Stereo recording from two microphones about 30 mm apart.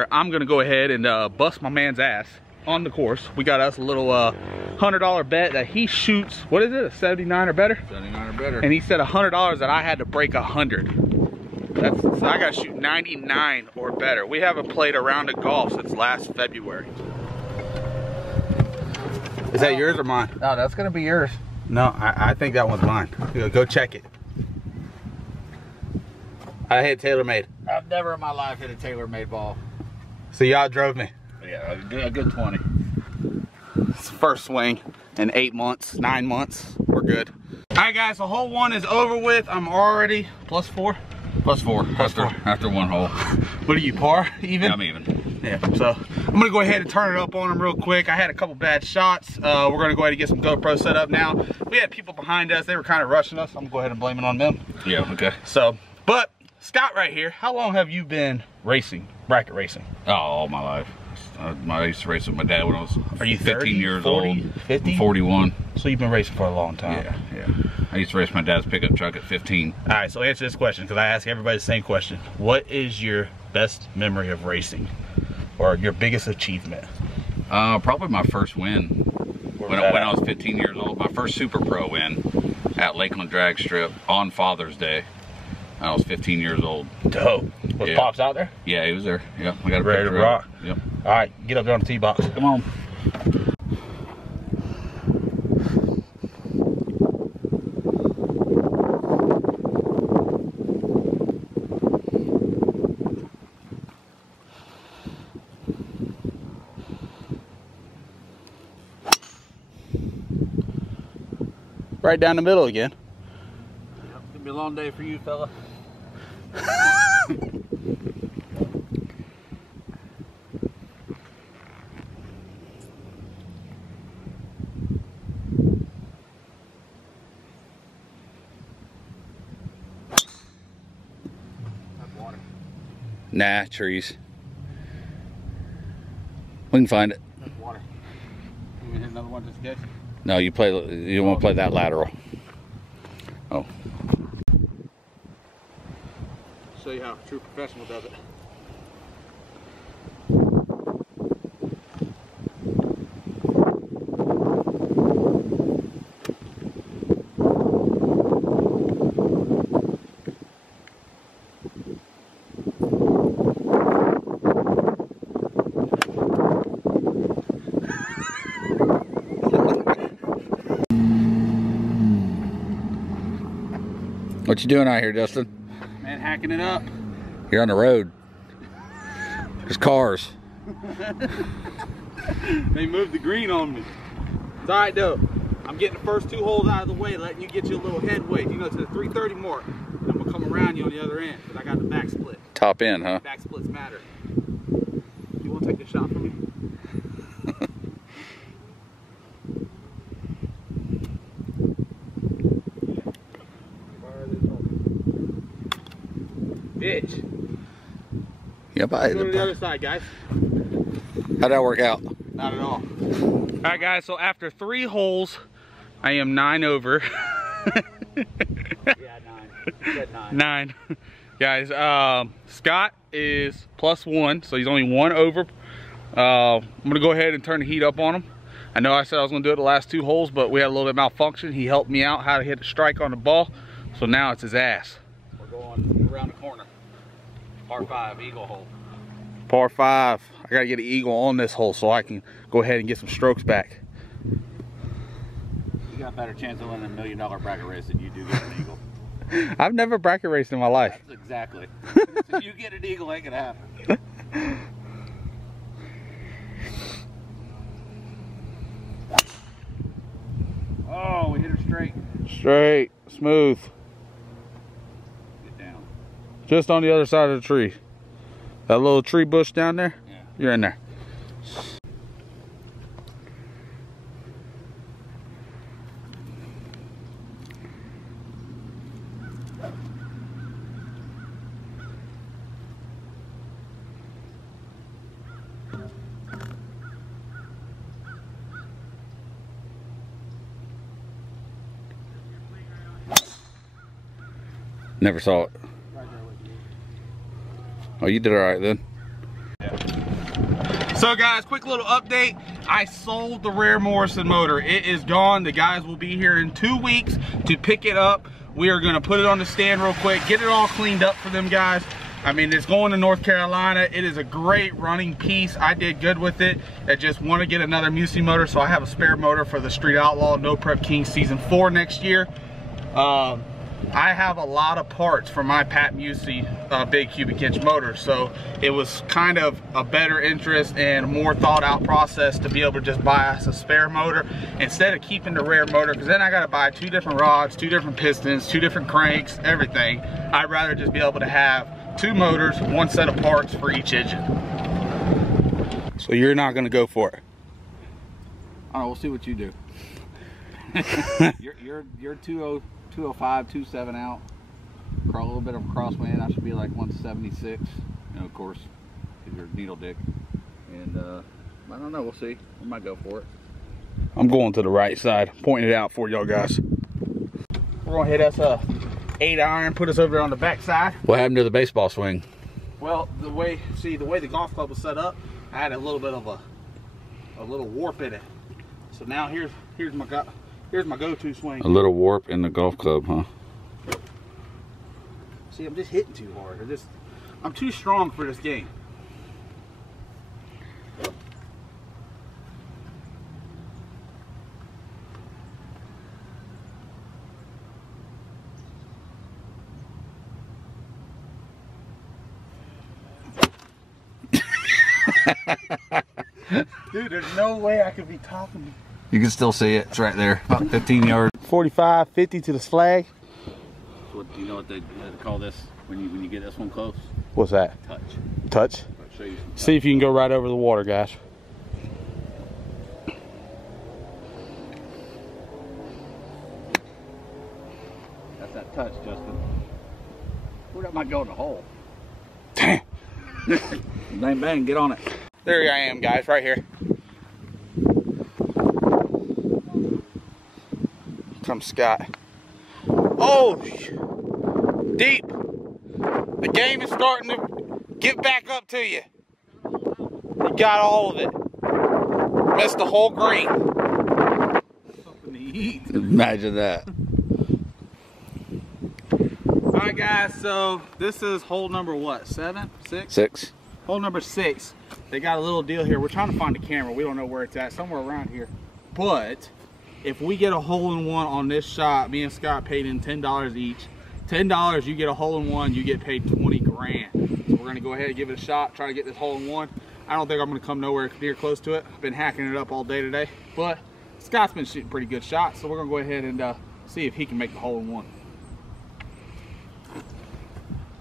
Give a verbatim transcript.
I'm gonna go ahead and uh, bust my man's ass on the course. We got us a little uh, one hundred dollar bet that he shoots, what is it, a seventy-nine or better? seventy-nine or better. And he said one hundred dollars that I had to break one hundred. That's, so I gotta shoot ninety-nine or better. We haven't played a round of golf since last February. Is that yours or mine? No, that's gonna be yours. No, I, I think that one's mine. Go check it. I hit TaylorMade. I've never in my life hit a TaylorMade ball. So y'all drove me. Yeah, a good, a good twenty. It's the first swing in eight months, nine months. We're good. All right, guys, so hole one is over with. I'm already plus four. Plus four. Plus after, four. After one hole. What are you, par? Even? Yeah, I'm even. Yeah, so I'm gonna go ahead and turn it up on them real quick. I had a couple bad shots. Uh, we're gonna go ahead and get some GoPro set up now. We had people behind us. They were kind of rushing us. I'm gonna go ahead and blame it on them. Yeah, okay. So, but Scott right here, how long have you been racing, bracket racing? Oh, all my life. I used to race with my dad when I was Are you fifteen thirty, years forty, old. fifty? I'm forty-one. So you've been racing for a long time. Yeah, yeah. I used to race my dad's pickup truck at fifteen. All right, so answer this question because I ask everybody the same question. What is your best memory of racing or your biggest achievement? Uh, probably my first win when I, when I was fifteen years old. My first Super Pro win at Lakeland Drag Strip on Father's Day. I was fifteen years old. Dope. Was yeah. Pops out there? Yeah, he was there. Yeah, I got a ready to rock. Yep. All right, get up there on the tee box. Come on. Right down the middle again. Yep, it's gonna be a long day for you, fella. Nah, trees. We can find it. That's water. You hit another one just in case? No, you play. You don't want to play that lateral. Oh. Show you how a true professional does it. What you doing out here, Dustin? Man, hacking it up. You're on the road. There's cars. They moved the green on me. It's all right, though. I'm getting the first two holes out of the way, letting you get you a little headway, you know, to the three thirty mark. I'm gonna come around you on the other end, because I got the back split. Top end, huh? Back splits matter. You want to take the shot from me? Bitch. Yeah, bye. Go to the other side, guys. How'd that work out? Not at all. All right, guys. So after three holes, I am nine over. Yeah, nine. You said nine. Nine. Guys, um, Scott is plus one, so he's only one over. Uh, I'm gonna go ahead and turn the heat up on him. I know I said I was gonna do it the last two holes, but we had a little bit of malfunction. He helped me out how to hit a strike on the ball, so now it's his ass. We're going around the corner. Par five, eagle hole. Par five. I gotta get an eagle on this hole so I can go ahead and get some strokes back. You got a better chance of winning a million dollar bracket race than you do get an eagle. I've never bracket raced in my life. That's exactly. If you get an eagle, ain't gonna happen. Oh, we hit her straight. Straight, smooth. Get down. Just on the other side of the tree. That little tree bush down there? Yeah. You're in there. Never saw it. Oh, you did all right then. Yeah. So guys, quick little update. I sold the Rare Morrison motor. It is gone. The guys will be here in two weeks to pick it up. We are gonna put it on the stand real quick, get it all cleaned up for them guys. I mean, it's going to North Carolina. It is a great running piece. I did good with it. I just want to get another Mussie motor, so I have a spare motor for the Street Outlaw No Prep Kings season four next year. Um, I have a lot of parts for my Pat Mussie uh, big cubic inch motor, so it was kind of a better interest and more thought out process to be able to just buy us a spare motor instead of keeping the Rare motor, because then I got to buy two different rods, two different pistons, two different cranks, everything. I'd rather just be able to have two motors, one set of parts for each engine. So you're not going to go for it? All right, we'll see what you do. you're, you're, you're two oh five, two seven out. Crawl a little bit of a crosswind. I should be like one seventy-six. And of course, you're needle dick. And uh, I don't know. We'll see. We might go for it. I'm going to the right side. Pointing it out for y'all guys. We're gonna hit us a eight iron. Put us over there on the back side. What happened to the baseball swing? Well, the way see the way the golf club was set up, I had a little bit of a a little warp in it. So now here's here's my go. Here's my go-to swing. A little warp in the golf club, huh? See, I'm just hitting too hard. I just, I'm too strong for this game. Dude, there's no way I could be topping you. You can still see it. It's right there, about fifteen yards. forty-five, fifty to this flag. So what, do you know what they, they call this when you when you get this one close? What's that? Touch. Touch? I'll show you some touch. See if you can go right over the water, guys. That's that touch, Justin. Where that might go in the hole? Damn. Bang, bang, get on it. There I am, guys, right here. Come Scott. Oh, deep. The game is starting to get back up to you. You got all of it. Missed the whole green. Something to eat. Imagine that. Alright guys, so this is hole number what? Seven? Six? Six. Hole number six. They got a little deal here. We're trying to find a camera. We don't know where it's at. Somewhere around here. But if we get a hole-in-one on this shot, me and Scott paid in ten dollars each. ten dollars, you get a hole-in-one, you get paid twenty grand. So we're going to go ahead and give it a shot, try to get this hole-in-one. I don't think I'm going to come nowhere near close to it. I've been hacking it up all day today. But Scott's been shooting pretty good shots, so we're going to go ahead and uh, see if he can make the hole-in-one.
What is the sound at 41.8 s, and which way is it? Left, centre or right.
Speech, centre.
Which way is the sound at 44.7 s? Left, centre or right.
Centre.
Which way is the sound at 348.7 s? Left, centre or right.
Centre.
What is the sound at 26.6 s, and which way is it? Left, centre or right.
Speech, right.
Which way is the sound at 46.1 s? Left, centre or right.
Centre.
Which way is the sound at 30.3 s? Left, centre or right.
Right.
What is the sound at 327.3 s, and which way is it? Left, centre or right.
Speech, centre.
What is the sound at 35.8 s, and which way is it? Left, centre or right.
Speech, left.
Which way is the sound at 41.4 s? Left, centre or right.
Left.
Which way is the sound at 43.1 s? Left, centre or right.
Right.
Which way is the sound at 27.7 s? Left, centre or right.
Centre.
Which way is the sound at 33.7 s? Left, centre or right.
Centre.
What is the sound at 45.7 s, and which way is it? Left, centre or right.
Speech, right.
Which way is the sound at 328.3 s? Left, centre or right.
Centre.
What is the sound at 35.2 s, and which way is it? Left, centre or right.
Speech, left.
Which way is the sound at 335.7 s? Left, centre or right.
Centre.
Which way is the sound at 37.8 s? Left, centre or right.
Centre.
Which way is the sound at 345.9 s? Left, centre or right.
Right.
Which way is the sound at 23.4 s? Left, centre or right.
Right.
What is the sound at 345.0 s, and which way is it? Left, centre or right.
Boat, centre.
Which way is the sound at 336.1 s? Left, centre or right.
Centre.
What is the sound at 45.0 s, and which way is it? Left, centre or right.
Vehicle, centre.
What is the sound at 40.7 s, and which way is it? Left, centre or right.
Vehicle, centre.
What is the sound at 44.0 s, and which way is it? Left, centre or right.
Speech, centre.